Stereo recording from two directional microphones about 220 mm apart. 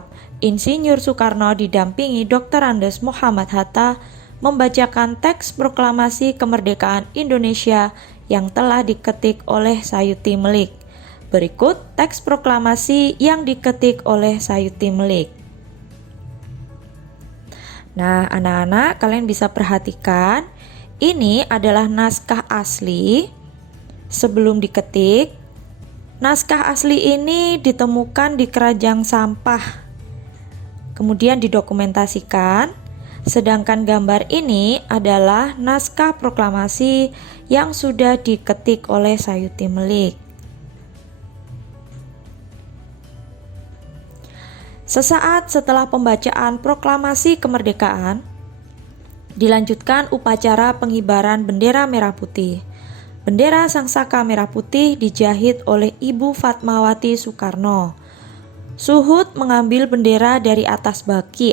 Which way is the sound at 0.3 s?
45° right (ahead or behind).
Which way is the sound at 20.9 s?
45° right (ahead or behind).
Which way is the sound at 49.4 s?
45° right (ahead or behind).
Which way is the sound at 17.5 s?
45° right (ahead or behind).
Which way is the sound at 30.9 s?
40° right (ahead or behind).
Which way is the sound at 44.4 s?
45° right (ahead or behind).